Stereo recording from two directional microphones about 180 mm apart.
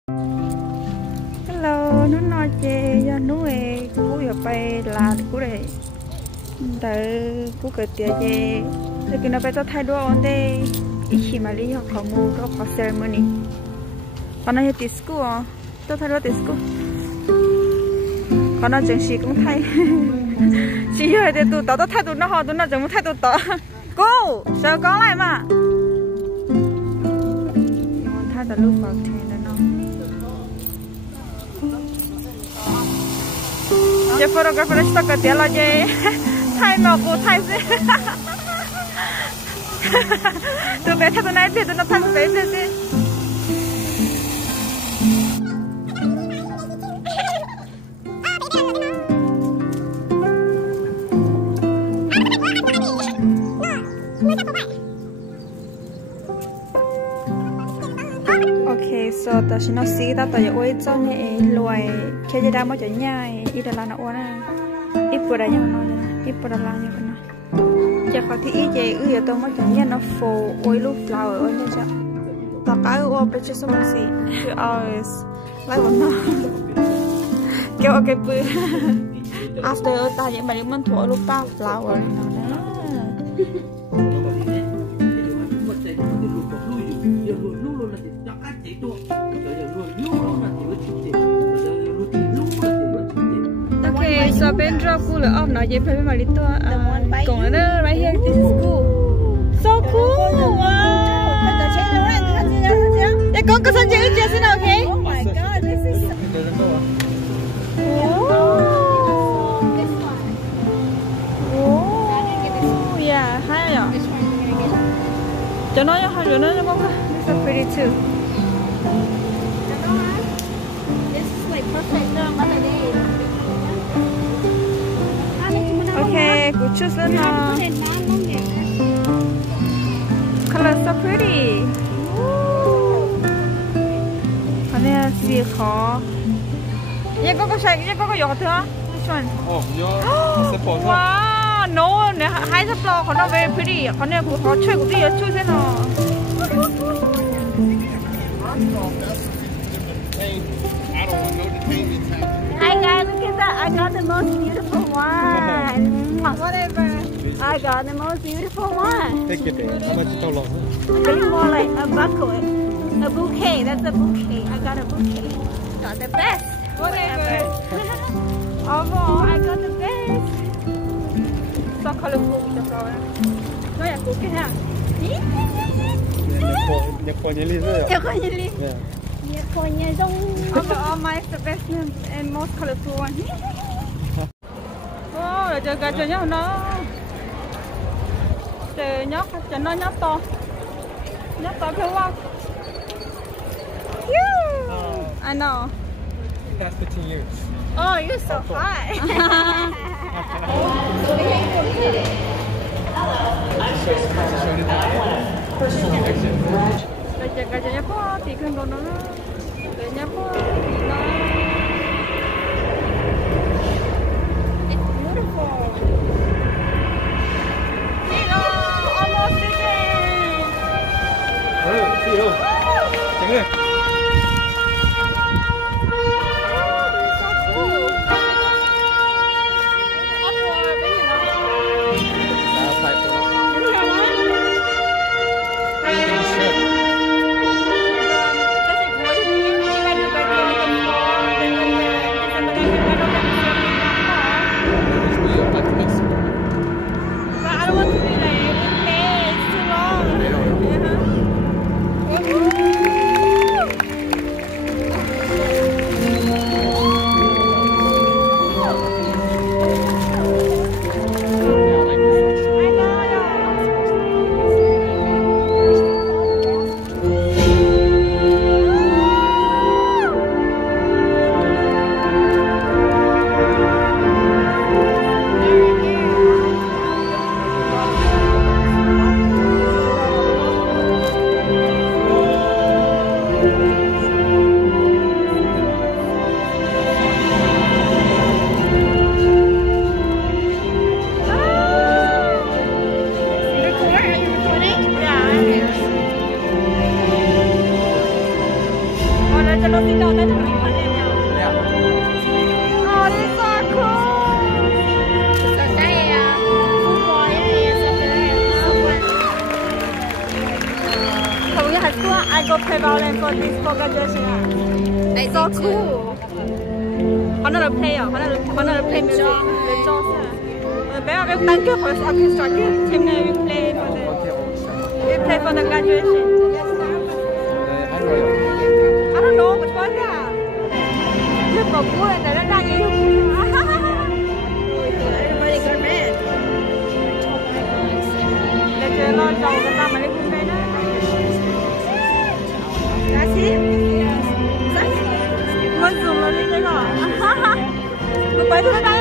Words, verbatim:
Hello, nó nói chê do nó về cú giờ bay là cú đây từ cú cái tiệt chê thì cái nó bay tao thay đổi ổn đây ít khi mà đi học khó mua đó khó ceremony còn nó hiện tiết school à tao thay đổi tiết school còn nó chẳng gì cũng thay chỉ hơi để tụi tao tao thay tụi nó họ tụi nó chẳng muốn thay tụi tao cô sao có lại mà thay tụi lúc vào thế nó cái photographer nó stuck ở tiền là gì thay mà cô thay gì tụi bé thay tụi này thì tụi nó thay tụi bé gì okay, so ta chỉ nói xí ta tại ôi cho nhẹ loài khi ra mới cho nhai ít là nó ôn à ít bữa đây nhau nói ít bữa là nhau cái nó giờ khó thì ít vậy ư giờ tôi mới cho nhai nó phô ôi lúc flower ôi như vậy ta cái ôi bây giờ xong gì always like one more kêu ok bự after ta vậy mà mình thua lúc ba flower nó đấy okay, so bên drop school là ông nói gì phải mà đi to còn nó right here this is school so cool wow để con có sân chơi chưa xin okay oh my god this is oh yeah hay à cho nó hay rồi nó nó this is pretty too this is like perfect no other day okay, good choose the color so pretty. Cái này xì khó. Vậy có có sai, vậy có có giọt chưa? Which one? Oh, giọt. Wow, no, nè hai sắp lo, nó very pretty. Cái này cũng khó chơi, cũng đi ở chui thế nào. Hi guys, look at that! I got the most beautiful one. Whatever. I got the most beautiful one. Take it there. How much is it long? It's more like a bucket, a bouquet. That's a bouquet. I got a bouquet. Got the best. Whatever. Oh, I got the best. So colorful with the flower. No, yeah, bouquet ha. Nhật Bản nhật Lý rồi. Nhật Bản nhật Lý. Oh my, it's the best and most colorful one. Oh, gajahnya nó để nhóc cho nó nhóc to, nhóc to phải không? I know. That's between you. Oh, you're so hot. Hello, I'm Chris Carter. I want to personally congratulate. Gajahnya kok tiga kan nó gajahnya kok tiga. It's beautiful. Tiro, almost again. Oh, Tiro. Tengok. I go play violin for this for graduation. It's so cool. How not to play? How not to how not to play music? The Johnson. Very very thank you for this orchestra. Team name we play for the we play for the graduation. I don't know which one that. Rất có vui tại nó đang yêu. Everybody got mad. Để chơi lo đầu cái ta mà đi cùng đây đó. That's it? Yes. That's it. Mất dùng rồi đi cái đó. Nó quay thử đây.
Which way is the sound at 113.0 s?
25° left (ahead or behind).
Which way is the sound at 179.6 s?
40° left (ahead or behind).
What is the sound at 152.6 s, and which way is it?
Music, 10° left (ahead or behind).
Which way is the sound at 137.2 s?
20° left (ahead or behind).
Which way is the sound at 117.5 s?
15° left (ahead or behind).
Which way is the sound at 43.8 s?
60° left (ahead or behind).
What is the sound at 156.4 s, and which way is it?
Speech, 15° right (ahead or behind).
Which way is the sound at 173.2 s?
Centre (ahead or behind).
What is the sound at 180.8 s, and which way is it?
Speech, 5° left (ahead or behind).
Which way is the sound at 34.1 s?
5° left (ahead or behind).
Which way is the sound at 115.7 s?
30° left (ahead or behind).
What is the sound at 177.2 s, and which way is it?
Speech, 50° right (ahead or behind).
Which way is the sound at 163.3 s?
10° left (ahead or behind).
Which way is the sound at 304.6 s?
40° left (ahead or behind).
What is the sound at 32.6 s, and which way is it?
Music, 25° left (ahead or behind).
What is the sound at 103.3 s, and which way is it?
Speech, centre (ahead or behind).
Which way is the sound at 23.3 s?
5° left (ahead or behind).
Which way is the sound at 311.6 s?
15° right (ahead or behind).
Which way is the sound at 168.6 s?
10° left (ahead or behind).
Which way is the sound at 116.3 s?
30° left (ahead or behind).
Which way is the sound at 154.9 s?
15° left (ahead or behind).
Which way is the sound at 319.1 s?
50° right (ahead or behind).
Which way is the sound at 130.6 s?
5° left (ahead or behind).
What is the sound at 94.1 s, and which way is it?
Speech, centre (ahead or behind).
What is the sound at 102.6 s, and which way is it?
Music, 10° left (ahead or behind).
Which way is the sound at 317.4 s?
Centre (ahead or behind).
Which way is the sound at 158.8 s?
5° left (ahead or behind).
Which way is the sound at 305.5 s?
55° right (ahead or behind).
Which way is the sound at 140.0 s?
15° left (ahead or behind).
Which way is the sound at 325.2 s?
Centre (ahead or behind).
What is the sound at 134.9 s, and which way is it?
Speech, 10° left (ahead or behind).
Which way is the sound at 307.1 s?
45° right (ahead or behind).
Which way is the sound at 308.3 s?
35° left (ahead or behind).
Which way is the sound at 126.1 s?
10° left (ahead or behind).